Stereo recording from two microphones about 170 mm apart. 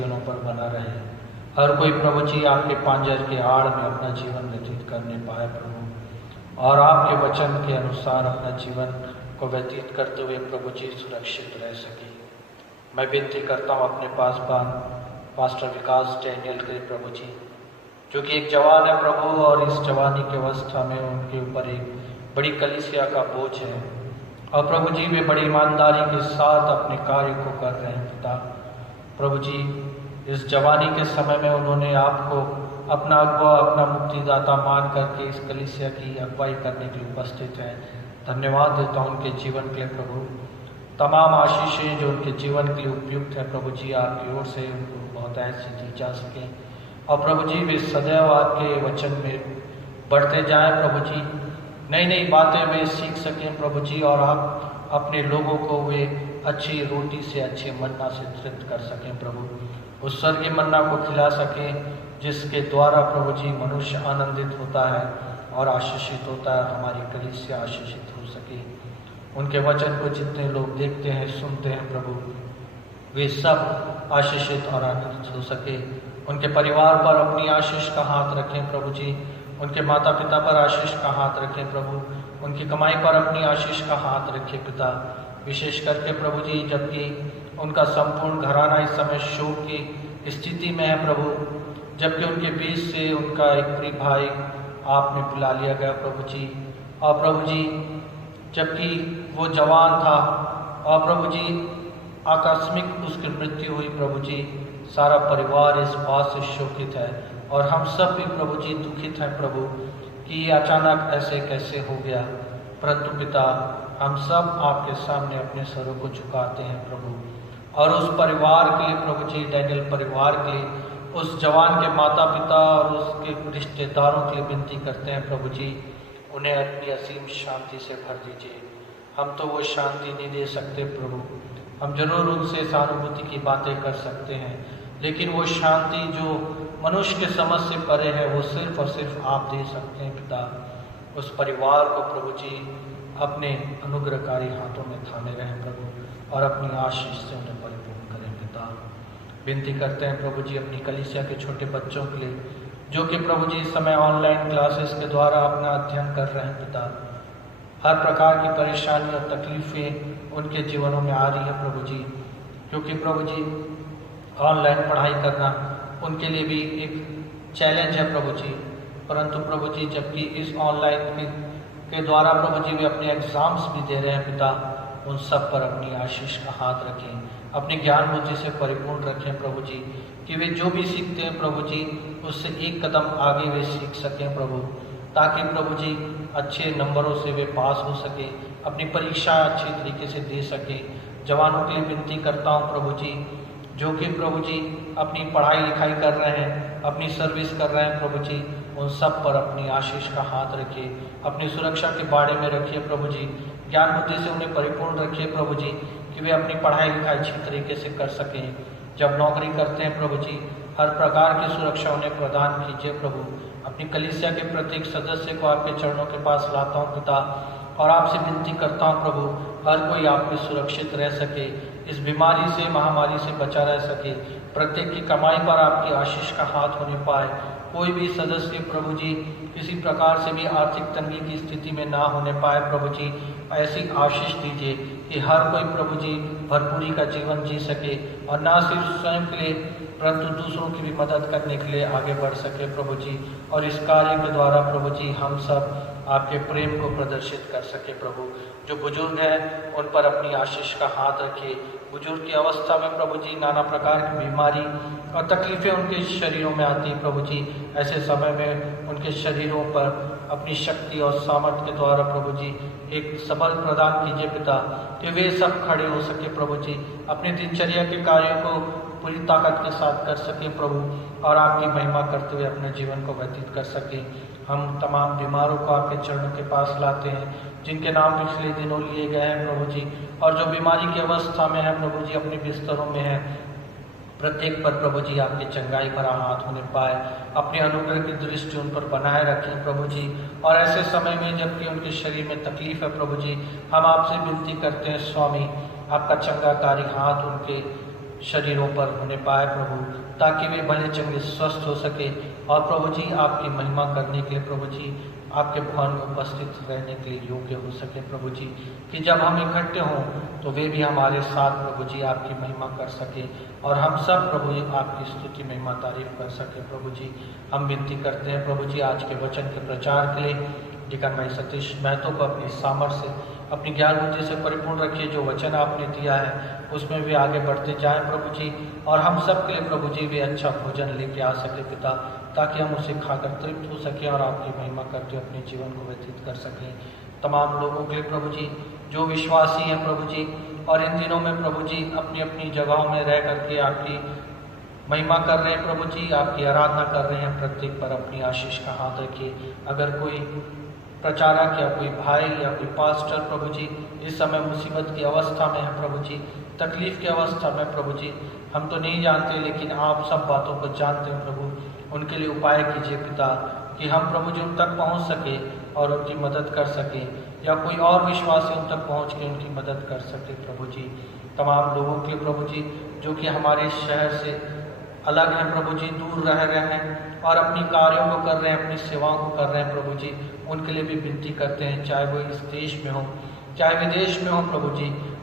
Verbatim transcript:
पर बना रहे। हर कोई प्रभु जी आपके पांजर के आड़ में अपना जीवन व्यतीत करने पाए प्रभु, और आपके वचन के अनुसार अपना जीवन को व्यतीत करते हुए प्रभु जी सुरक्षित रह सके। मैं विनती करता हूँ अपने पासवान पास्टर विकास डैनियल के प्रभु जी, जो कि एक जवान है प्रभु, और इस जवानी की अवस्था में उनके ऊपर एक बड़ी कलीसिया का बोझ है, और प्रभु जी वे बड़ी ईमानदारी के साथ अपने कार्य को कर रहे हैं पिता। प्रभु जी इस जवानी के समय में उन्होंने आपको अपना अगुआ, अपना मुक्तिदाता मान करके इस कलीसिया की अगुवाई करने के लिए उपस्थित हैं। धन्यवाद देता हूँ उनके जीवन के लिए प्रभु। तमाम आशीषें जो उनके जीवन के लिए उपयुक्त है प्रभु जी आपकी ओर से उनको बहुत ऐसी दी जा सकें, और प्रभु जी वे सदैव आपके वचन में बढ़ते जाएं प्रभु जी, नई नई बातें वे सीख सकें प्रभु जी, और आप अपने लोगों को वे अच्छी रोटी से अच्छे मन्ना से तृप्त कर सकें प्रभु, उस स्वर्गीय मन्ना को खिला सकें जिसके द्वारा प्रभु जी मनुष्य आनंदित होता है और आशीषित होता है, हमारी कलीसिया आशीषित हो सके। उनके वचन को जितने लोग देखते हैं सुनते हैं प्रभु, वे सब आशीषित और आनंदित हो सके। उनके परिवार पर अपनी आशीष का हाथ रखें प्रभु जी, उनके माता पिता पर आशीष का हाथ रखें प्रभु, उनकी कमाई पर अपनी आशीष का हाथ रखें पिता। विशेष करके प्रभु जी जबकि उनका संपूर्ण घराना इस समय शोक की स्थिति में है प्रभु, जबकि उनके बीच से उनका एक प्रिय भाई आपने बुला लिया गया प्रभु जी, और प्रभु जी जबकि वो जवान था और प्रभु जी आकस्मिक उसकी मृत्यु हुई प्रभु जी, सारा परिवार इस बात से शोकित है, और हम सब भी प्रभु जी दुखित हैं प्रभु कि अचानक ऐसे कैसे हो गया। परंतु पिता हम सब आपके सामने अपने सरों को झुकाते हैं प्रभु, और उस परिवार के लिए प्रभु जी, डैनियल परिवार के लिए, उस जवान के माता पिता और उसके रिश्तेदारों के लिए विनती करते हैं प्रभु जी, उन्हें अपनी असीम शांति से भर दीजिए। हम तो वो शांति नहीं दे सकते प्रभु, हम जरूर उनसे सहानुभूति की बातें कर सकते हैं, लेकिन वो शांति जो मनुष्य के समझ से परे है वो सिर्फ और सिर्फ आप दे सकते हैं पिता। उस परिवार को प्रभु जी अपने अनुग्रहकारी हाथों में थामे रहें प्रभु, और अपनी आशीष से उन्हें परिपूर्ण करें पिता। विनती करते हैं प्रभु जी अपनी कलीसिया के छोटे बच्चों के लिए, जो कि प्रभु जी इस समय ऑनलाइन क्लासेस के द्वारा अपना अध्ययन कर रहे हैं पिता। हर प्रकार की परेशानी और तकलीफ़ें उनके जीवनों में आ रही है प्रभु जी, क्योंकि प्रभु जी ऑनलाइन पढ़ाई करना उनके लिए भी एक चैलेंज है प्रभु जी। परंतु प्रभु जी जबकि इस ऑनलाइन के द्वारा प्रभु जी वे अपने एग्ज़ाम्स भी दे रहे हैं पिता, उन सब पर अपनी आशीष का हाथ रखें, अपनी ज्ञान बुद्धि से परिपूर्ण रखें प्रभु जी, कि वे जो भी सीखते हैं प्रभु जी उससे एक कदम आगे वे सीख सकें प्रभु, ताकि प्रभु जी अच्छे नंबरों से वे पास हो सके, अपनी परीक्षा अच्छी तरीके से दे सके। जवानों के लिए विनती करता हूँ प्रभु जी जो कि प्रभु जी अपनी पढ़ाई लिखाई कर रहे हैं, अपनी सर्विस कर रहे हैं प्रभु जी, उन सब पर अपनी आशीष का हाथ रखिए, अपनी सुरक्षा के बाड़े में रखिए प्रभु जी। ज्ञान बुद्धि से उन्हें परिपूर्ण रखिए प्रभु जी, कि वे अपनी पढ़ाई लिखाई अच्छी तरीके से कर सकें। जब नौकरी करते हैं प्रभु जी, हर प्रकार की सुरक्षा उन्हें प्रदान कीजिए प्रभु। अपनी कलीसिया के प्रत्येक सदस्य को आपके चरणों के पास लाता हूँ पिता, और आपसे विनती करता हूँ प्रभु, हर कोई आप में सुरक्षित रह सके, इस बीमारी से, महामारी से बचा रह सके, प्रत्येक की कमाई पर आपकी आशीष का हाथ होने पाए। कोई भी सदस्य प्रभु जी किसी प्रकार से भी आर्थिक तंगी की स्थिति में ना होने पाए प्रभु जी। ऐसी आशीष दीजिए कि हर कोई प्रभु जी भरपूरी का जीवन जी सके, और ना सिर्फ स्वयं के लिए परंतु दूसरों की भी मदद करने के लिए आगे बढ़ सके प्रभु जी। और इस कार्य के द्वारा प्रभु जी हम सब आपके प्रेम को प्रदर्शित कर सके प्रभु। जो बुजुर्ग हैं उन पर अपनी आशीष का हाथ रखिए। बुजुर्ग की अवस्था में प्रभु जी नाना प्रकार की बीमारी और तकलीफ़ें उनके शरीरों में आती हैं प्रभु जी। ऐसे समय में उनके शरीरों पर अपनी शक्ति और सामर्थ्य के द्वारा प्रभु जी एक सबल प्रदान कीजिए पिता, कि वे सब खड़े हो सके प्रभु जी, अपनी दिनचर्या के कार्यों को पूरी ताकत के साथ कर सके प्रभु, और आपकी महिमा करते हुए अपने जीवन को व्यतीत कर सके। हम तमाम बीमारों को आपके चरणों के पास लाते हैं, जिनके नाम पिछले दिनों लिए गए हैं प्रभु जी, और जो बीमारी की अवस्था में है प्रभु जी, अपने बिस्तरों में है, प्रत्येक पर प्रभु जी आपकी चंगाई भरा हाथ होने पाए। अपने अनुग्रह की दृष्टि उन पर बनाए रखें प्रभु जी। और ऐसे समय में जबकि उनके शरीर में तकलीफ है प्रभु जी, हम आपसे विनती करते हैं स्वामी, आपका चंगाकारी हाथ उनके शरीरों पर होने पाए प्रभु, ताकि वे भले चंगे स्वस्थ हो सके, और प्रभु जी आपकी महिमा करने के लिए प्रभु जी आपके भवन में उपस्थित रहने के लिए योग्य हो सके प्रभु जी। कि जब हम इकट्ठे हों तो वे भी हमारे साथ प्रभु जी आपकी महिमा कर सके, और हम सब प्रभु जी आपकी स्तुति महिमा तारीफ कर सके प्रभु जी। हम विनती करते हैं प्रभु जी आज के वचन के प्रचार के लिए डिकन भाई सतीश महतो को अपनी सामर्थ्य से, अपनी ज्ञान बुद्धि से परिपूर्ण रखिए। जो वचन आपने दिया है उसमें भी आगे बढ़ते जाएं प्रभु जी, और हम सब के लिए प्रभु जी वे अच्छा भोजन लेके आ सके पिता, ताकि हम उसे खाकर तृप्त हो सकें और आपकी महिमा करते हुए अपने जीवन को व्यतीत कर सकें। तमाम लोगों के लिए प्रभु जी जो विश्वासी हैं प्रभु जी, और इन दिनों में प्रभु जी अपनी अपनी जगहों में रह करके आपकी महिमा कर रहे हैं प्रभु जी, आपकी आराधना कर रहे हैं, प्रत्येक पर अपनी आशीष का हाथ रखिए। अगर कोई प्रचारक या कोई भाई या कोई पास्टर प्रभु जी इस समय मुसीबत की अवस्था में है प्रभु जी, तकलीफ की अवस्था में प्रभु जी, हम तो नहीं जानते लेकिन आप सब बातों को जानते हैं प्रभु, उनके लिए उपाय कीजिए पिता, कि हम प्रभु जी उन तक पहुंच सके और उनकी मदद कर सके, या कोई और विश्वासी उन तक पहुंच के उनकी मदद कर सके प्रभु जी। तमाम लोगों के प्रभु जी जो कि हमारे शहर से अलग हैं प्रभु जी, दूर रह रहे हैं और अपनी कार्यों को कर रहे हैं, अपनी सेवाओं को कर रहे हैं प्रभु जी, उनके लिए भी विनती करते हैं, चाहे वो इस देश में हो चाहे विदेश में हो प्रभु जी,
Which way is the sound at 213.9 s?
35° left (ahead or behind).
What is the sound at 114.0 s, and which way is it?
A man's voice, 35° left (ahead or behind).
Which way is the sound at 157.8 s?
35° left (ahead or behind).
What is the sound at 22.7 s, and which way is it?
A man's voice, 35° left (ahead or behind).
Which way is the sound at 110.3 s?
35° left (ahead or behind).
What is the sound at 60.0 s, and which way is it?
A man's voice, 35° left (ahead or behind).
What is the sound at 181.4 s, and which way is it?
A man's voice, 35° left (ahead or behind).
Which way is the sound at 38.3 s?
35° left (ahead or behind).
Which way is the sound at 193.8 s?
35° left (ahead or behind).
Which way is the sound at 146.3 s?
35° left (ahead or behind).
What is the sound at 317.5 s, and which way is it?
A man's voice, 35° left (ahead or behind).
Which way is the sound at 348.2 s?
35° left (ahead or behind).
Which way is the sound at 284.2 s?
35° left (ahead or behind).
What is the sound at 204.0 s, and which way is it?
A man's voice, 35° left (ahead or behind).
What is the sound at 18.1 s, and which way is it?
A man's voice, 35° left (ahead or behind).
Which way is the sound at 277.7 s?
35° left (ahead or behind).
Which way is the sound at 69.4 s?
35° left (ahead or behind).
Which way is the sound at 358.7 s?
35° left (ahead or behind).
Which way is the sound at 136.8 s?
35° left (ahead or behind).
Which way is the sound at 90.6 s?
35° left (ahead or behind).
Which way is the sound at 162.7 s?
35° left (ahead or behind).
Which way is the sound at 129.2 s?
35° left (ahead or behind).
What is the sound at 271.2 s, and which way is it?
A man's voice, 35° left (ahead or behind).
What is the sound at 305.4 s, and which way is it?
A man's voice, 35° left (ahead or behind).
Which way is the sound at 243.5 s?
35° left (ahead or behind).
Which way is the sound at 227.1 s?
35° left (ahead or behind).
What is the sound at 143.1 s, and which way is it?
A man's voice, 35° left (ahead or behind).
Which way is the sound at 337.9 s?
35° left (ahead or behind).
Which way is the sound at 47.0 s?
35° left (ahead or behind).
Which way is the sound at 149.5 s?
35° left (ahead or behind).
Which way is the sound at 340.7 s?
35° left (ahead or behind).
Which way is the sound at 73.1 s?
35° left (ahead or behind).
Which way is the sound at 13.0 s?
35° left (ahead or behind).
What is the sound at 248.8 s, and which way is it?
A man's voice, 35° left (ahead or behind).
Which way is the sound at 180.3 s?
35° left (ahead or behind).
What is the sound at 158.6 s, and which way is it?
A man's voice, 35° left (ahead or behind).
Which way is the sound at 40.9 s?
35° left (ahead or behind).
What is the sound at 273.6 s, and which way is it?
A man's voice, 35° left (ahead or behind).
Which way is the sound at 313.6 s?
35° left (ahead or behind).